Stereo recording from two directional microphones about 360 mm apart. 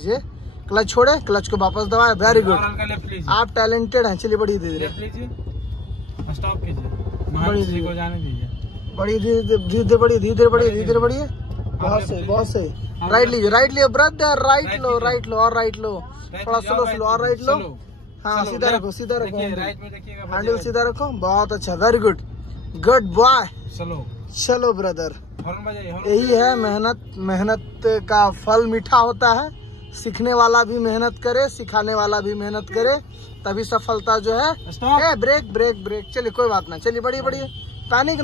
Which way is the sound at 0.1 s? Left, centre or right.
Centre.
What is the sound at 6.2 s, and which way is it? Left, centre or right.
Speech, left.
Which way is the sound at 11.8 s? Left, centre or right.
Left.